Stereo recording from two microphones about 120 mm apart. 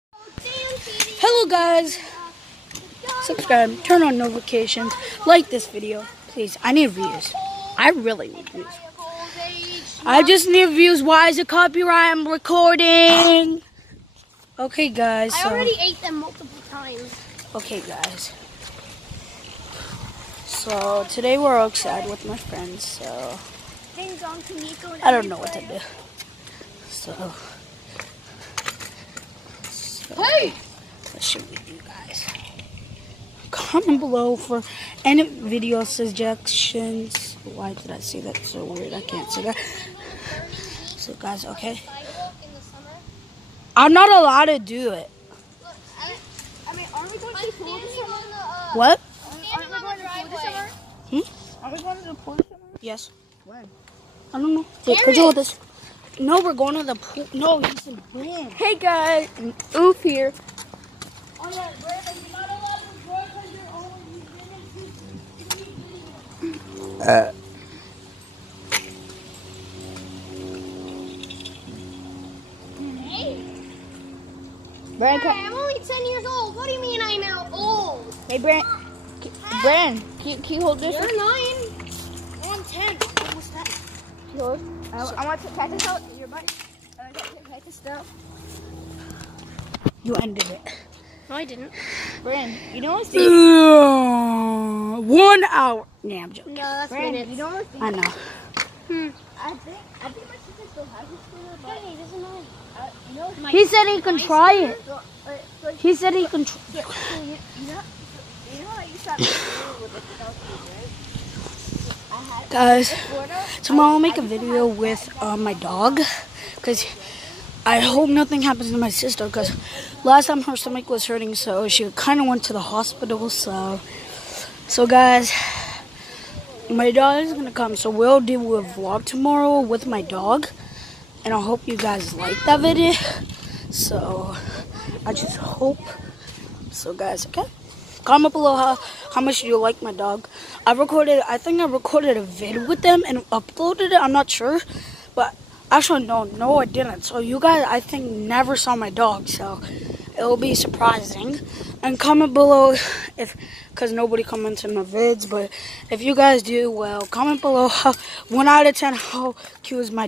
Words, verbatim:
Hello guys, subscribe, turn on notifications, like this video, please. I need views. I really need views. I just need views. Why is it copyright? I'm recording. Okay guys. So. I already ate them multiple times. Okay guys. So today we're outside with my friends, so I don't know what to do. So, so hey! What should we do, guys? Comment below for any video suggestions. Why did I say that so weird? I can't say that. So guys, okay. I'm not allowed to do it. I mean, aren't we going to the pool this summer? What? Aren't we going to the pool this summer? Hmm? Are we going to the pool this summer? Yes. When? I don't know. Wait, could you hold this? No, we're going to the pool. No, you said when? Hey guys, Oof here. Oh yeah, you're not allowed to record because you're only uh. Brand, hey, I'm only ten years old. What do you mean I'm old? Hey, Brand. Brand, can, can you hold this? You're nine. Oh, I'm ten. Almost ten. Can you hold? I, I want to catch this out in your butt. I want to catch this stuff. You ended it. No, I didn't. Brand, you know what's uh, one hour. Nah, I'm joking. No, that's Brand, minutes. You know what's I know. Hmm. I think, I think my sister still has this scooter, but hey, this is mine. Uh, you know, my, he said he can try scooter, it. So, uh, so he said he can try it. So, so you, you know, so, you know how you shot the scooter with the without scooter, right? I had Guys, tomorrow I'll make a video with uh, my dog, because I hope nothing happens to my sister, because last time her stomach was hurting, so she kind of went to the hospital, so, so guys, my dog is going to come, so we'll do a vlog tomorrow with my dog, and I hope you guys like that video, so, I just hope, so guys, okay? Comment below how, how much do you like my dog. I recorded, I think I recorded a video with them and uploaded it, I'm not sure, but actually no, no I didn't. So you guys, I think, never saw my dog, so it'll be surprising. And comment below if, because nobody comments in my vids, but if you guys do, well, comment below how, one out of ten, how cute is my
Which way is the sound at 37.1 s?
35° left (ahead or behind).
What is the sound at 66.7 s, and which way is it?
Music, 25° right (ahead or behind).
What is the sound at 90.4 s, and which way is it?
Speech, 45° right (ahead or behind).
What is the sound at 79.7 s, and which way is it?
Speech, 40° right (ahead or behind).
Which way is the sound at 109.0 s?
5° right (ahead or behind).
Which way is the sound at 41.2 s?
5° right (ahead or behind).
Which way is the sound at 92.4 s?
10° right (ahead or behind).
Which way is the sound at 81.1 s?
55° left (ahead or behind).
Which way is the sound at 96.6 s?
25° left (ahead or behind).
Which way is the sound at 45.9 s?
35° left (ahead or behind).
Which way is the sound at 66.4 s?
Centre (ahead or behind).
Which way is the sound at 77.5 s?
50° right (ahead or behind).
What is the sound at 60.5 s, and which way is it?
Clip-clop, 35° left (ahead or behind).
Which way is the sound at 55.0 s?
20° right (ahead or behind).